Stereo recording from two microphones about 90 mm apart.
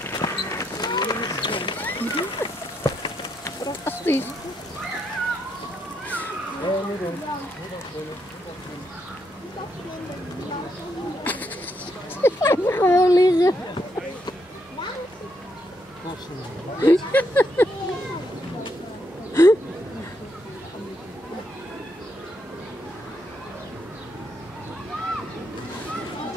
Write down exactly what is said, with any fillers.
Pasti. Gewoon liggen.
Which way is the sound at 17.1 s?
20° left (ahead or behind).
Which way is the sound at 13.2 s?
40° left (ahead or behind).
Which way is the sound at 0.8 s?
50° left (ahead or behind).